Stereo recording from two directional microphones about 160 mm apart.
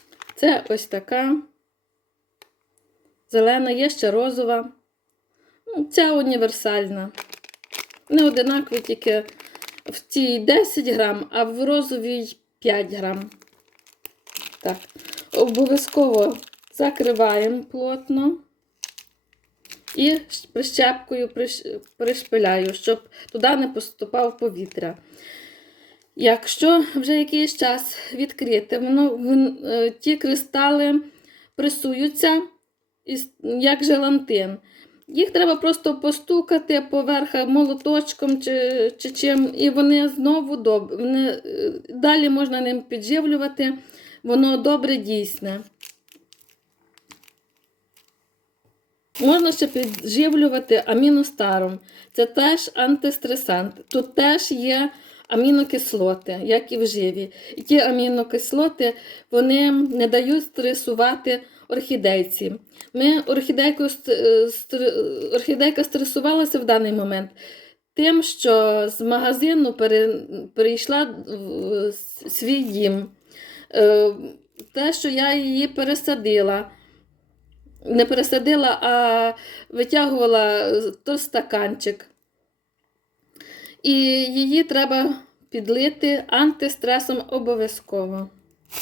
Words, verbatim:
Це ось така. Зелена, є ще розова. Ну, ця універсальна. Не одинакові, тільки в цій десять грам, а в розовій п'ять грам. Так, обов'язково закриваємо плотно і прищепкою пришпиляю, щоб туди не поступав повітря. Якщо вже якийсь час відкрити, воно, ті кристали пресуються як желатин. Їх треба просто постукати поверх молоточком чи, чи чим, і вони знову добре. Вони, далі можна ним підживлювати, воно добре дійсне. Можна ще підживлювати аміностаром. Це теж антистресант. Тут теж є амінокислоти, як і в живі. І ті амінокислоти, вони не дають стресувати орхідейці. Ми, орхідейку, орхідейка стресувалася в даний момент тим, що з магазину перейшла в свій дім. Те, що я її пересадила, не пересадила, а витягувала той стаканчик. І її треба підлити антистресом обов'язково.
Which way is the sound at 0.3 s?
30° left (ahead or behind).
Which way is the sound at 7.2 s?
10° left (ahead or behind).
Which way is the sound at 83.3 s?
25° left (ahead or behind).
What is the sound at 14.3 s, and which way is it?
Crumpling, 10° right (ahead or behind).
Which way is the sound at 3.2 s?
30° left (ahead or behind).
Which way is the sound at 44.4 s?
25° left (ahead or behind).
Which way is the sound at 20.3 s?
25° left (ahead or behind).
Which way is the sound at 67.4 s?
30° left (ahead or behind).